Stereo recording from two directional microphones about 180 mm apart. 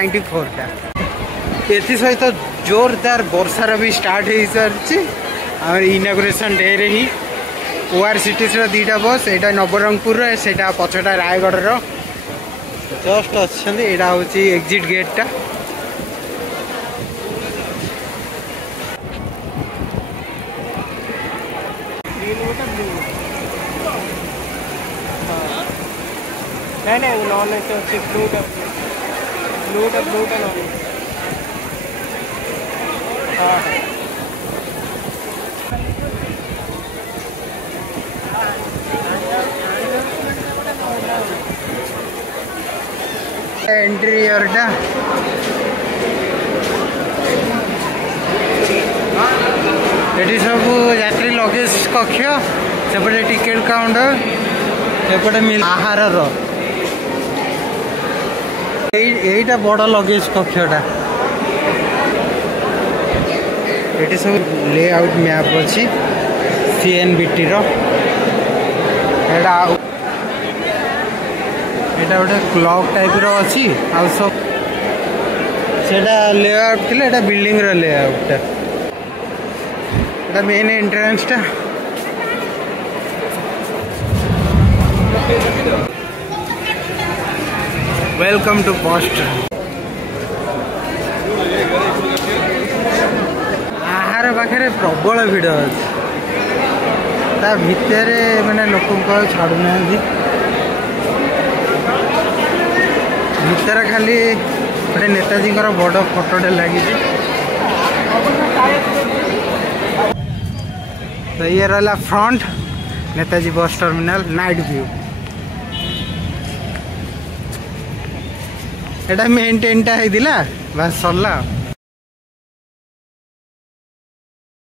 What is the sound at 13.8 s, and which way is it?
Speech, 5° right (ahead or behind).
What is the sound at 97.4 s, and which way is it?
Speech, 20° right (ahead or behind).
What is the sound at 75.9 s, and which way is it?
Speech, 45° right (ahead or behind).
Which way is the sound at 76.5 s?
20° right (ahead or behind).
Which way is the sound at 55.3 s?
25° right (ahead or behind).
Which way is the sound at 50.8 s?
5° right (ahead or behind).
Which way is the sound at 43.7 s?
25° right (ahead or behind).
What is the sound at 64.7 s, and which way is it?
Speech, 20° right (ahead or behind).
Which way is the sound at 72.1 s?
25° right (ahead or behind).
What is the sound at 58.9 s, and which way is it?
Speech, 20° right (ahead or behind).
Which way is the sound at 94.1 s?
10° right (ahead or behind).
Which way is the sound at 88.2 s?
10° right (ahead or behind).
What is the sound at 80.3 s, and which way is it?
Speech, 20° right (ahead or behind).